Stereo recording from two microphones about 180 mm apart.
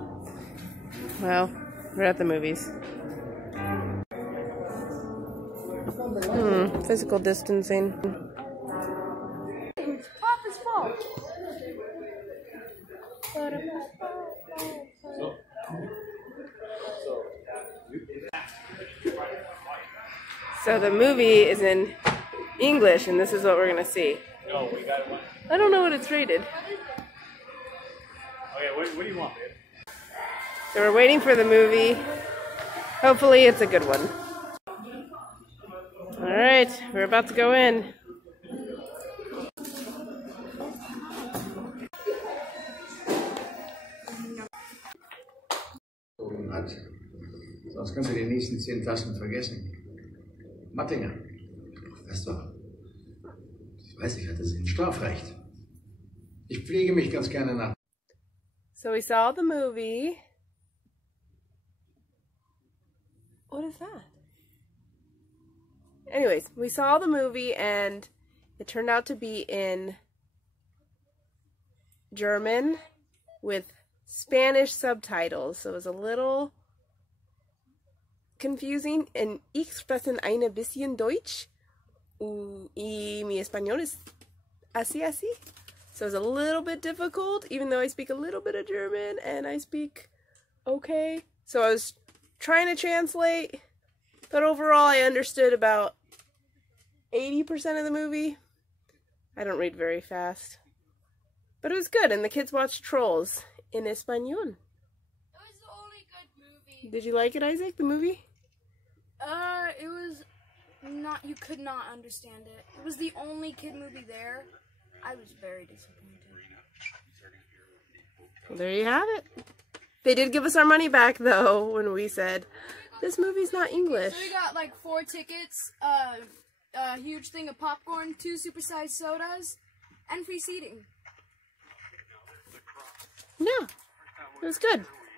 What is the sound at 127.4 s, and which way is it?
Speech, 15° right (ahead or behind).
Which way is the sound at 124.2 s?
60° right (ahead or behind).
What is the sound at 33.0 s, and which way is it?
Speech, centre (ahead or behind).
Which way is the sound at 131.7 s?
35° left (ahead or behind).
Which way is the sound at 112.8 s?
10° right (ahead or behind).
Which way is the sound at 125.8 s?
40° right (ahead or behind).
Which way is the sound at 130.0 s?
10° right (ahead or behind).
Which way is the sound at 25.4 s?
10° right (ahead or behind).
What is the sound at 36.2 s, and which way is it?
Speech, centre (ahead or behind).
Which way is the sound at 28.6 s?
15° right (ahead or behind).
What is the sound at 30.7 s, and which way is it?
Speech, centre (ahead or behind).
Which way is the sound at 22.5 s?
5° left (ahead or behind).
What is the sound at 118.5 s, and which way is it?
Speech, centre (ahead or behind).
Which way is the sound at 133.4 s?
5° left (ahead or behind).